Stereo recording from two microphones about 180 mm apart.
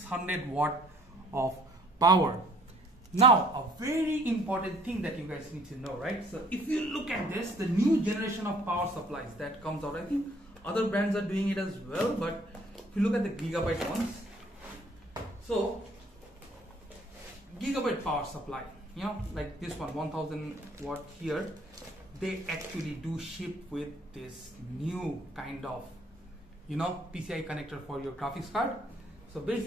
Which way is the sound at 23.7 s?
5° right (ahead or behind).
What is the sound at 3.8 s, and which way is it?
Speech, 15° right (ahead or behind).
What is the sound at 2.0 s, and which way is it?
Speech, 20° right (ahead or behind).